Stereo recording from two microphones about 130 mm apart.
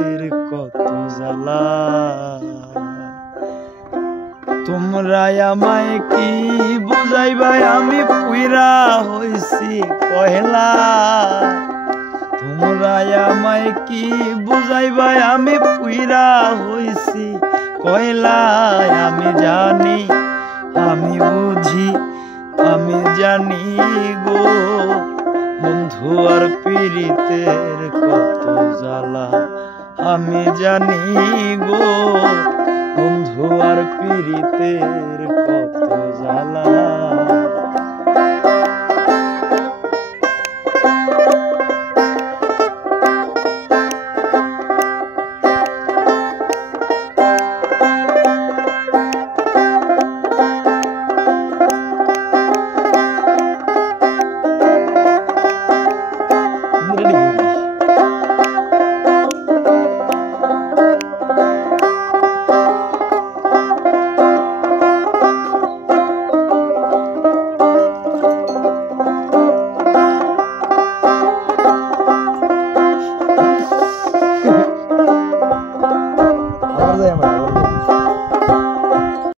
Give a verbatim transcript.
কত জ্বালা তোমরা আমায় কি বুঝাইবা আমি পুইরা হইছি কয়লা তোমরা আমায় কি বুঝাইবা আমি পুইরা হইছি কয়লা আমি জানি আমি বুঝি আমি জানি গো বন্ধু আর পীড়িতের কত জ্বালা আমি জানি গো বন্ধু আর পীড়িতের কত জ্বালা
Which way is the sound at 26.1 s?
10° left (ahead or behind).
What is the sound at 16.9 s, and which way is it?
Banjo, 20° right (ahead or behind).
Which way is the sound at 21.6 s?
5° right (ahead or behind).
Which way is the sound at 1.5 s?
10° left (ahead or behind).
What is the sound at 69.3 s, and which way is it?
Music, 20° right (ahead or behind).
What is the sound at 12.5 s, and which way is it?
Music, 20° right (ahead or behind).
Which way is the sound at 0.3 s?
20° right (ahead or behind).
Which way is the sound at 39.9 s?
20° right (ahead or behind).